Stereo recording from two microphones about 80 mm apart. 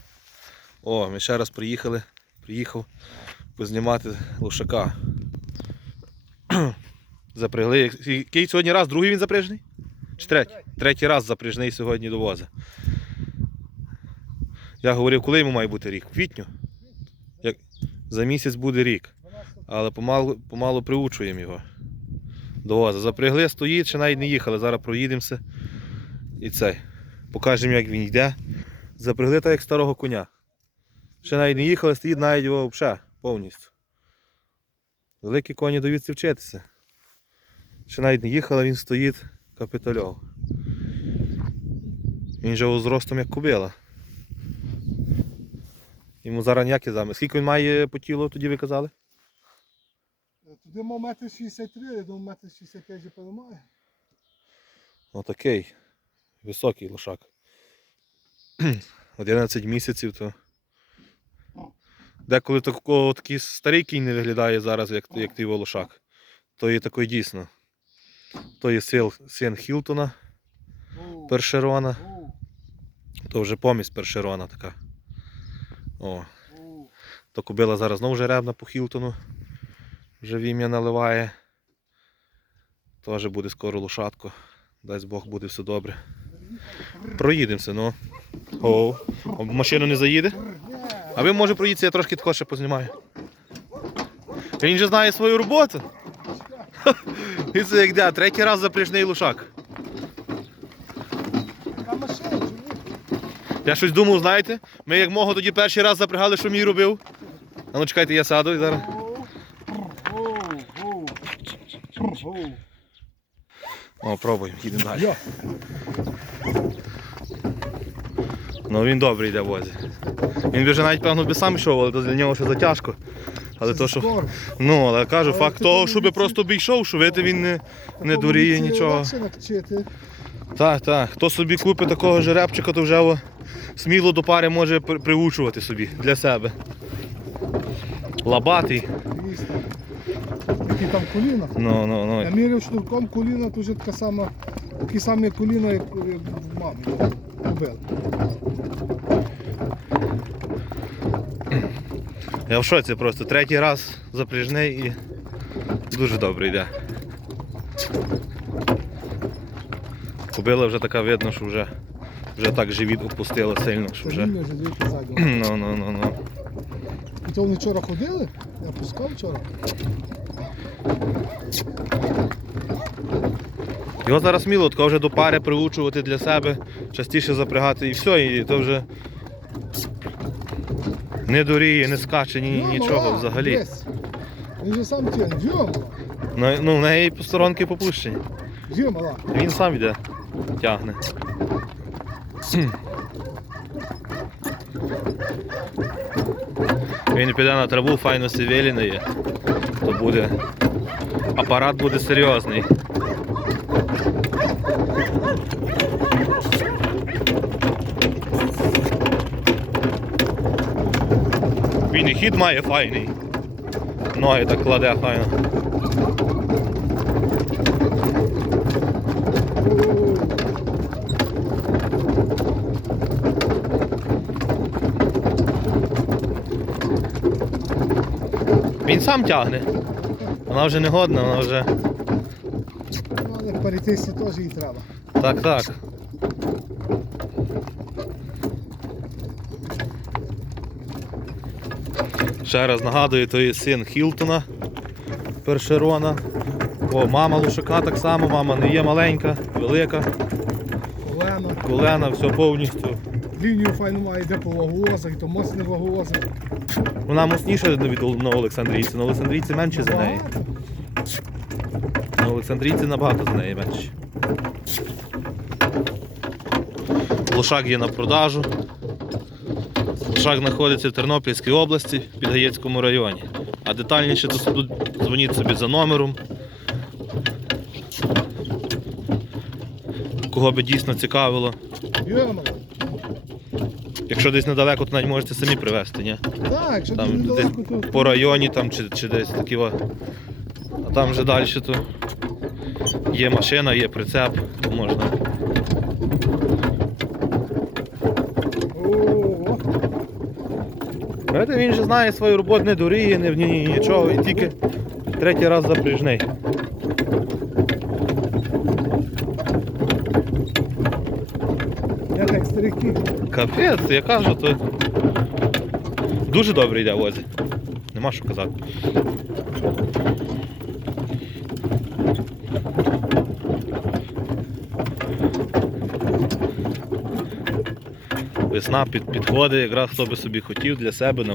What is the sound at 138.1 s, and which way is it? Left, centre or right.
Speech, centre.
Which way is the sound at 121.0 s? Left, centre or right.
Centre.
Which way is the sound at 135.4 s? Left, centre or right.
Right.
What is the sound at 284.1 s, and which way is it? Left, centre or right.
Speech, right.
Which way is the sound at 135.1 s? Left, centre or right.
Right.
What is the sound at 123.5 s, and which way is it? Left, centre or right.
Speech, right.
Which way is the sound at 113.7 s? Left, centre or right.
Centre.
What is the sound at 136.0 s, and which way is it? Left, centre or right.
Speech, right.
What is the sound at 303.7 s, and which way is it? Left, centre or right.
Speech, right.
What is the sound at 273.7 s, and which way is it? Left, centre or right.
A man's voice, right.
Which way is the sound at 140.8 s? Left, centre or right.
Right.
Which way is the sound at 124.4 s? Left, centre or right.
Right.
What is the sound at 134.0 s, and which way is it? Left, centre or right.
Speech, right.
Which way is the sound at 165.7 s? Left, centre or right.
Centre.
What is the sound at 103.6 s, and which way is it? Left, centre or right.
Speech, right.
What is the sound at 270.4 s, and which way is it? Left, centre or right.
Speech, right.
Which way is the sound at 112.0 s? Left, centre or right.
Left.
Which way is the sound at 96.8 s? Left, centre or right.
Centre.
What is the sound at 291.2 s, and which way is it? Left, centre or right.
Speech, right.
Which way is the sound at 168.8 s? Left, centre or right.
Left.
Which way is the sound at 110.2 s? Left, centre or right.
Left.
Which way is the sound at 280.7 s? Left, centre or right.
Right.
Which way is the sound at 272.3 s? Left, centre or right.
Right.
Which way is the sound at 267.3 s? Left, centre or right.
Right.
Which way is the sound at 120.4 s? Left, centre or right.
Right.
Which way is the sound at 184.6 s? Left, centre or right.
Left.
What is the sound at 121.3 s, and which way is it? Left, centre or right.
Speech, right.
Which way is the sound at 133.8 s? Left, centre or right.
Right.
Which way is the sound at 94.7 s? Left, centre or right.
Centre.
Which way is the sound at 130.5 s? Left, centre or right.
Right.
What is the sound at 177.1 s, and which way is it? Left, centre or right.
Speech, right.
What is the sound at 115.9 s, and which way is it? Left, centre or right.
Speech, right.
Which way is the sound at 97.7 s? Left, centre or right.
Right.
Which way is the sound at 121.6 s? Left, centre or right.
Right.